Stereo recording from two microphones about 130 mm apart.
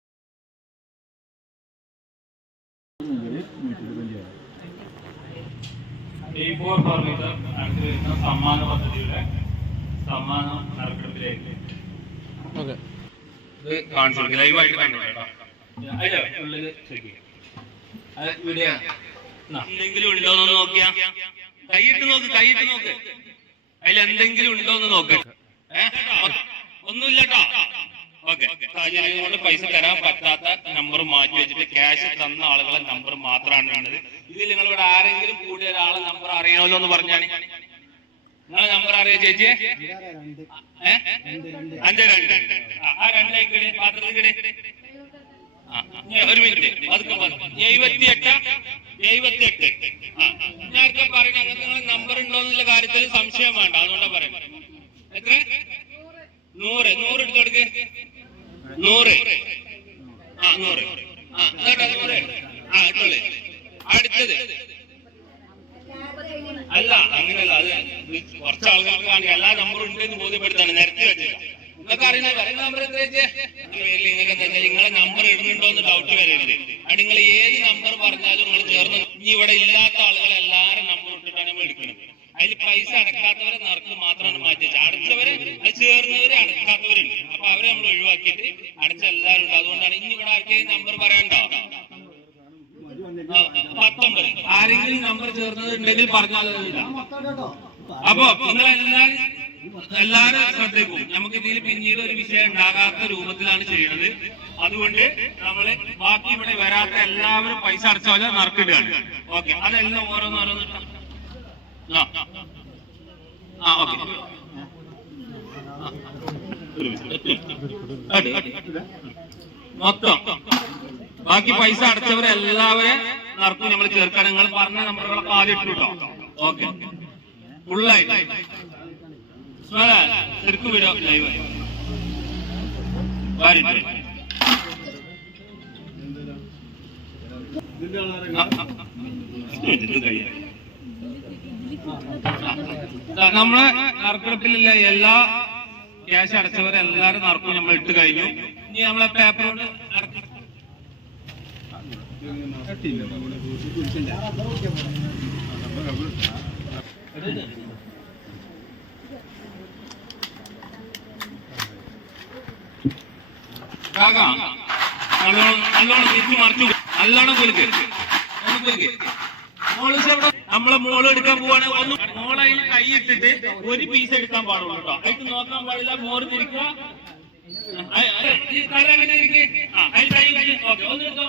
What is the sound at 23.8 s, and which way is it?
A man's voice, 45° left (ahead or behind).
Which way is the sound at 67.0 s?
90° left.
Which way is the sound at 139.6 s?
35° left (ahead or behind).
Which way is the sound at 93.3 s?
90° left.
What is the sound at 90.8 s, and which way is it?
Music, 90° left.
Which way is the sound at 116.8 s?
45° left (ahead or behind).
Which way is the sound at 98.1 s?
40° left (ahead or behind).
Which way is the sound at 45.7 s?
40° left (ahead or behind).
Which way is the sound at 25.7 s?
85° left.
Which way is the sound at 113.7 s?
40° left (ahead or behind).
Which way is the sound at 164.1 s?
40° left (ahead or behind).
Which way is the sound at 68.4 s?
90° left.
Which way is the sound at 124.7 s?
20° left (ahead or behind).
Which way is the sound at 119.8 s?
45° left (ahead or behind).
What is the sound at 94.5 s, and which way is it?
A man's voice, 50° left (ahead or behind).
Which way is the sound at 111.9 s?
40° left (ahead or behind).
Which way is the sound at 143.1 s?
35° left (ahead or behind).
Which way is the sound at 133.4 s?
40° left (ahead or behind).